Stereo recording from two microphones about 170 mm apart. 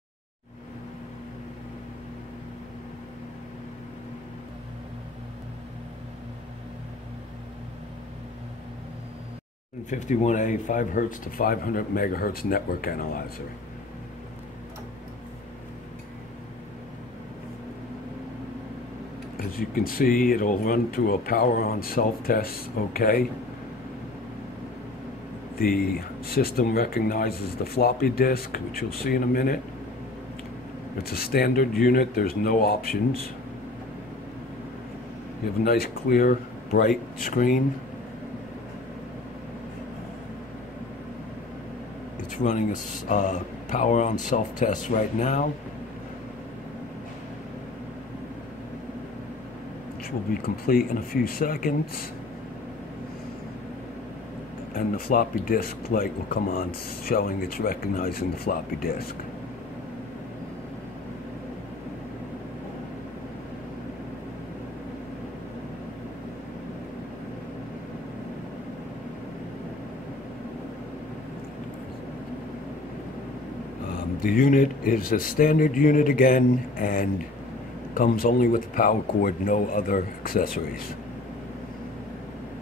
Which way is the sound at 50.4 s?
60° left (ahead or behind).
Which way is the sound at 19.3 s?
55° left (ahead or behind).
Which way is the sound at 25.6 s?
60° left (ahead or behind).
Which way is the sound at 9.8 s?
45° left (ahead or behind).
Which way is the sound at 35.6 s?
60° left (ahead or behind).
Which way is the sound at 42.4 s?
45° left (ahead or behind).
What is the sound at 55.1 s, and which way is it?
Speech, 55° left (ahead or behind).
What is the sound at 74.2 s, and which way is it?
Speech, 55° left (ahead or behind).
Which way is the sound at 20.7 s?
55° left (ahead or behind).